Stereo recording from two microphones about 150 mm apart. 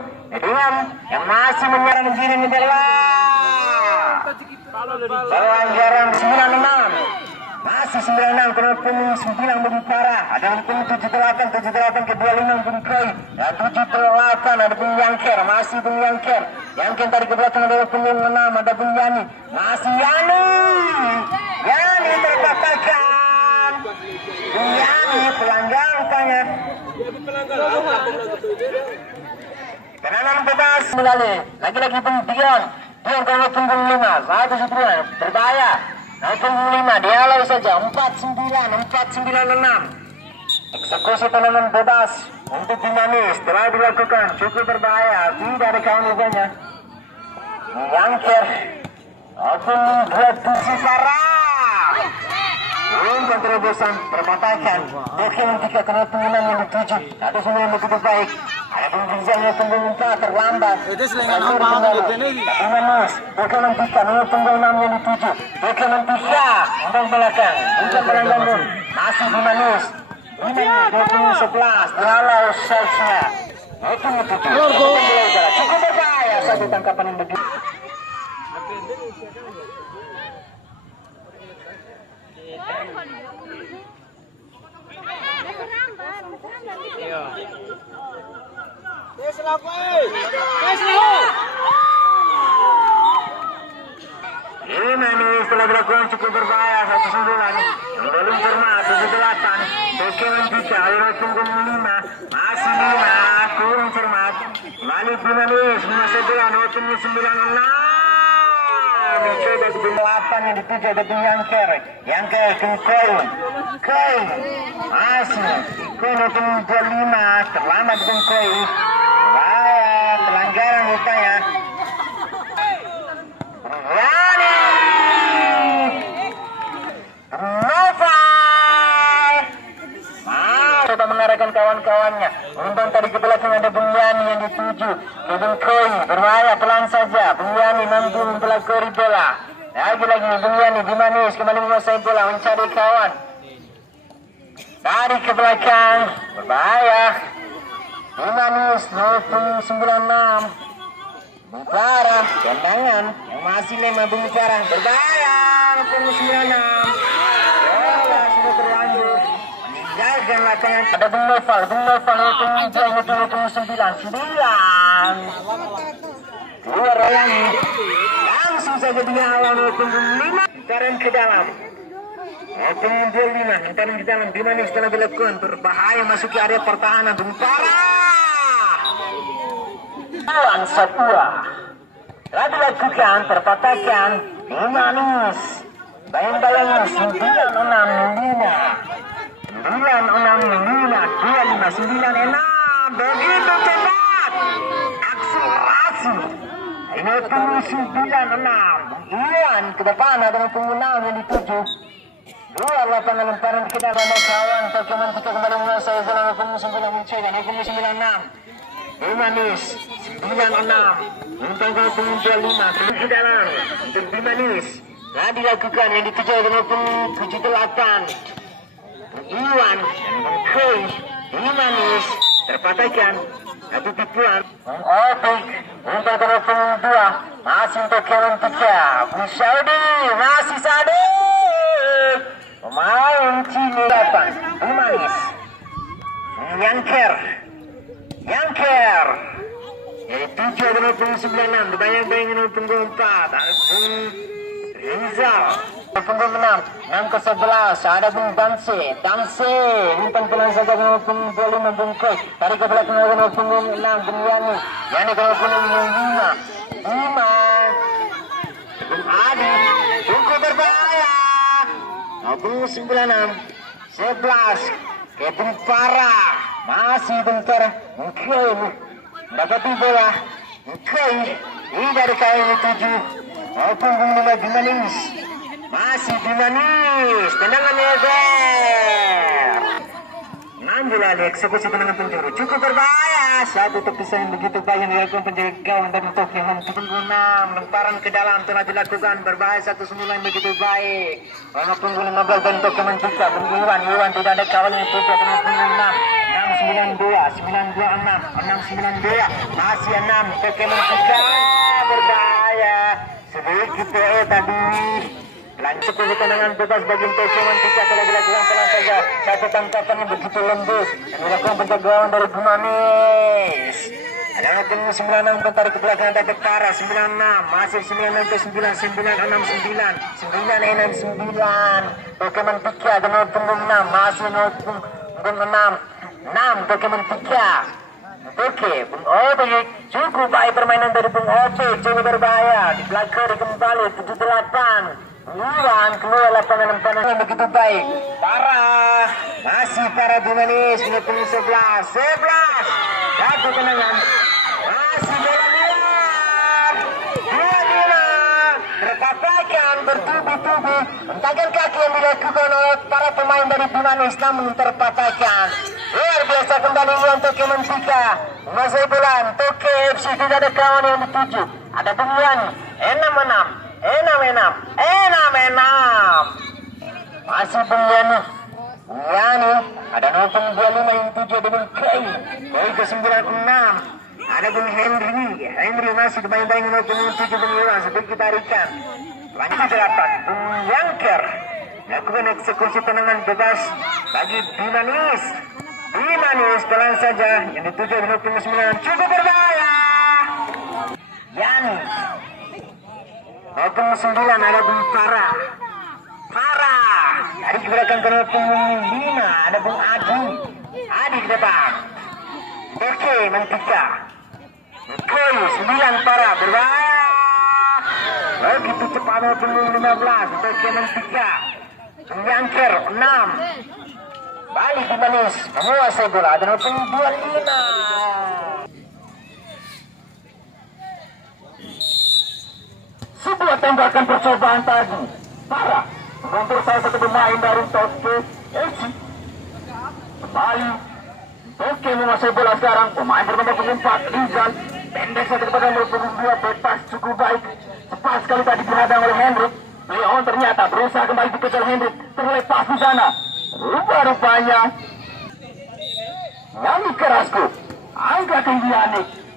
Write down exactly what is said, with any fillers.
Imam yang masih menyerang kiri ini adalah pelanggaran sembilan enam. Masih sembilan enam karena punggung sembilan bagi Farah. Ada punggung tujuh delapan, tujuh delapan ke dua lima bagi Kroy. Dan tujuh delapan ada punggung Yangker, masih punggung Yangker. Yangker tadi ke belakang adalah punggung enam, ada punggung Yani. Masih Yani. Yani terkatakan. Punggung Yani pelanggaran rupanya. Kanan bebas melalui. Lagi-lagi punggung Dion. Dion kalau punggung lima, satu sebulan berbahaya. Naik punggung lima, dialog saja. Empat sembilan, empat sembilan enam. Eksekusi tendangan bebas untuk dinamis telah dilakukan, cukup berbahaya. Tidak ada kawan rupanya. Yangker maupun dua tujuh Farah. Untuk terobosan perbatakan. Oke, tiga karena penggunaan yang tujuh. Ada semua yang begitu baik. Ada pembincannya punggung empat terlambat. Itu selengan apa gitu nih? Dinamis. Oke, nantikan untuk punggung enam yang tujuh. Oke, nantikan untuk belakang. Untuk belakang masih dinamis. Ini dua puluh sebelas. Lalu selesai. Itu tujuh. Cukup berbahaya satu tangkapan yang begitu. Iya. Yes, laku eh. Yes, laku. Ini ini setelah dilakukan cukup berbahaya satu sembilan. Belum cermat tujuh delapan. Pokemon tiga, akhirnya punggung lima. Masih lima, kurang cermat. Lalu finalis, sembilan, punggung sembilan enam. Mencoba ke delapan yang dituju ada Yangker. Yangker ke Koin. Koin. Masih. Koin punggung dua lima. Terlambat ke Koin. Wah, pelanggaran rupanya. Yani Noval coba mengarahkan kawan-kawannya. Untung tadi ke belakang ada Bung Yani yang dituju ke Bung Koi. Berbahaya, pelan saja. Bung Yani mampu mempelakori bola. Lagi-lagi Bung Yani dimanis kembali menguasai bola, mencari kawan. Dari ke belakang, berbahaya. Dimanis dua puluh sembilan enam. Bung Farah, tendangan yang masih lima Bung Farah. Berbahaya, dua puluh sembilan enam. Bola sudah terlanjur. Meninggalkan lapangan. Ada Bung Noval, Bung Noval dua puluh tujuh, dua puluh sembilan. sembilan. Keluar Royangi. Langsung saja dia awal dua puluh lima. Taran ke dalam. dua puluh lima. Taran ke dalam. Dimana setelah dilakukan. Berbahaya masuk ke area pertahanan. Bung Farah. Tuan Sapua telah dilakukan perpatakan Dimanis. Bayang-bayang sembilan enam lima. sembilan enam lima. dua lima sembilan enam. Begitu cepat. Akselerasi. Ini punggung sembilan enam. Tuan ke depan ada punggung enam yang dituju. Luar lapangan lemparan kita ada kawan. Pokemon kita kembali menguasai bola punggung sembilan mencoba. Punggung sembilan enam. Dimanis sembilan enam untuk punggung dua lima ke dalam untuk Dimanis. Nah dilakukan yang dituju dengan punggung tujuh delapan. Iwan dan Koi. Dimanis terpatahkan satu tipuan. Opik untuk punggung dua masih untuk Kevin tiga. Bung Saudi masih Sadik. Pemain Cini delapan. Dimanis. Yangker. Yang care tujuh menit sembilan enam bayang-bayang dengan punggung empat Rizal punggung enam enam ke sebelas ada pun Danse Danse umpan pelan saja dengan punggung lima bungkus tarik ke belakang dengan punggung enam Yani Yani dengan punggung lima lima Adi cukup berbahaya punggung sembilan enam sebelas Kevin Farah masih bentar mungkin dapat bola mungkin ini dari kain tujuh punggung lima Bimanis masih Bimanis tendangan lebar enam bulan eksekusi tendangan penjuru cukup berbahaya satu tepisan begitu banyak dilakukan penjaga gawang dan untuk yang punggung enam lemparan ke dalam telah dilakukan berbahaya satu sembilan begitu baik karena punggung lima belas dan untuk yang mencukup Iwan Iwan tidak ada kawan yang tidak dengan punggung enam enam sembilan dua sembilan dua enam enam sembilan dua masih enam Pokemon tiga berbahaya sedikit eh tadi lanjut ke tendangan bebas bagi Pokemon tiga telah dilakukan pelan saja satu tangkapan yang begitu lembut dan dilakukan penjagaan dari Bimanis ada punggung sembilan enam tarik ke belakang dapat Farah sembilan enam masih sembilan enam ke sembilan sembilan enam sembilan sembilan enam sembilan Pokemon tiga dengan punggung enam masih punggung enam enam Pokemon tiga oke Bung Opik cukup baik permainan dari Bung Opik cukup berbahaya di belakang kembali tujuh delapan Iwan keluar lapangan empat begitu baik Farah masih Farah Bimanis punggung sebelas sebelas satu tendangan masih bola liar dua lima terkatakan bertubi-tubi hentakan kaki yang dilakukan oleh para pemain dari Bimanis namun terpatahkan luar biasa kembali untuk Pokemon tiga masih bulan Toke F C tidak ada kawan yang dituju ada Bungwan enam enam enam enam enam enam masih Bungwan Yani ada nomor dua lima yang tujuh dengan Kei Kei ke sembilan enam ada Bung Henry Henry masih dimain-main dengan tujuh Bung sedikit tarikan lanjut delapan Bung Yangker lakukan eksekusi tendangan bebas bagi Bimanis Bimanis pelan saja yang dituju dengan punggung sembilan cukup berbahaya Yani punggung sembilan ada Bung Farah Farah dari belakang ke punggung lima ada Bung Adi Adi ke depan oke Mantika oke sembilan Farah berbahaya begitu cepat punggung lima belas oke Mantika Yangker enam balik Bimanis menguasai bola ada punggung dua puluh lima sebuah tembakan percobaan tadi Farah untuk salah satu pemain dari Toke F C kembali Toke menguasai bola sekarang pemain bernomor punggung empat Rizal pendek saja kepada nomor punggung dua bebas cukup baik cepat sekali tadi dihadang oleh Hendrik Leon ternyata berusaha kembali dikejar Hendrik terlepas di sana rupa-rupanya Yani Kerasku angkat tinggi Yanik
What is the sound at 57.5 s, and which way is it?
A man's voice, 60° right (ahead or behind).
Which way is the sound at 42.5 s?
45° right (ahead or behind).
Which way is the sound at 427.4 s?
15° left (ahead or behind).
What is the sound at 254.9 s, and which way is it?
A man's voice, 25° right (ahead or behind).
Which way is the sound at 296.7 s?
75° left (ahead or behind).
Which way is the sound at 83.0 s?
85° right.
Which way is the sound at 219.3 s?
85° right.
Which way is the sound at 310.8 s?
30° left (ahead or behind).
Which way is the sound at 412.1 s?
90° right.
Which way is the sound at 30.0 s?
60° right (ahead or behind).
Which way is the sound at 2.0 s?
55° right (ahead or behind).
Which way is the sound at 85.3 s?
65° right (ahead or behind).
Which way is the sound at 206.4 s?
40° right (ahead or behind).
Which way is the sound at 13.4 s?
35° right (ahead or behind).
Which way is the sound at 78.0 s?
20° left (ahead or behind).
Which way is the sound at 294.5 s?
10° left (ahead or behind).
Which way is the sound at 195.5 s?
90° right.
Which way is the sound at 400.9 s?
75° right (ahead or behind).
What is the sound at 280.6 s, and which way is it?
A man's voice, 90° right.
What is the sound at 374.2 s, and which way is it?
A man's voice, 80° right.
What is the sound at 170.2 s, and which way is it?
A man's voice, 90° right.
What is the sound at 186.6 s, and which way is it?
Speech, 40° left (ahead or behind).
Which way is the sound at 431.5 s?
10° left (ahead or behind).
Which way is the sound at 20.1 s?
50° right (ahead or behind).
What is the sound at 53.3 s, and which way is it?
A man's voice, 85° right.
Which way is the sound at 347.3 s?
60° right (ahead or behind).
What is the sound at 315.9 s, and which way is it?
A man's voice, 60° right (ahead or behind).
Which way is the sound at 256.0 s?
25° right (ahead or behind).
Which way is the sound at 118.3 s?
65° right (ahead or behind).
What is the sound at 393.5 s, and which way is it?
A man's voice, 85° right.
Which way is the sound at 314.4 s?
50° right (ahead or behind).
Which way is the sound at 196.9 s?
75° right (ahead or behind).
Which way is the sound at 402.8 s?
65° right (ahead or behind).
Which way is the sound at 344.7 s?
80° right.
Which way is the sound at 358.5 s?
15° right (ahead or behind).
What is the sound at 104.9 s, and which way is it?
A man's voice, 90° right.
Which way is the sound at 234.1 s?
40° right (ahead or behind).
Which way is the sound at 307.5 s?
20° left (ahead or behind).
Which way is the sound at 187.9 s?
15° right (ahead or behind).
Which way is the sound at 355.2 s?
25° right (ahead or behind).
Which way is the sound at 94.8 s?
90° right.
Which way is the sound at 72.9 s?
25° left (ahead or behind).